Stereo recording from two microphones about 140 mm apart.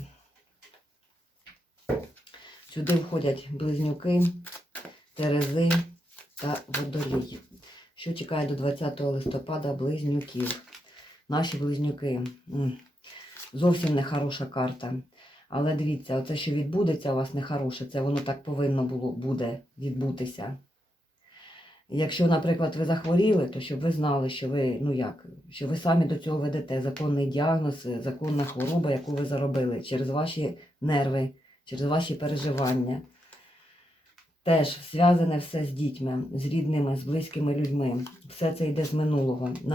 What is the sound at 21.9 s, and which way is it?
Speech, 35° left (ahead or behind).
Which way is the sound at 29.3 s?
40° left (ahead or behind).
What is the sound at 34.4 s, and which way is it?
Speech, 40° left (ahead or behind).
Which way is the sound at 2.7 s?
35° left (ahead or behind).